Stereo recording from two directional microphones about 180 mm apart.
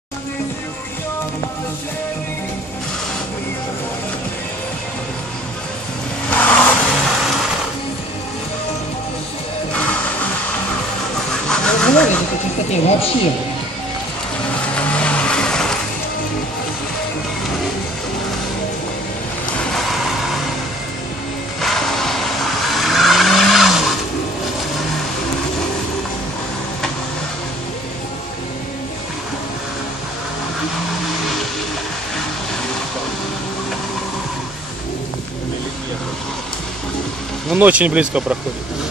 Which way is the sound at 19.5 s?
Centre (ahead or behind).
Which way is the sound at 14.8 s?
5° left (ahead or behind).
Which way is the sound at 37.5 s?
10° right (ahead or behind).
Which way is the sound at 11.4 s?
5° left (ahead or behind).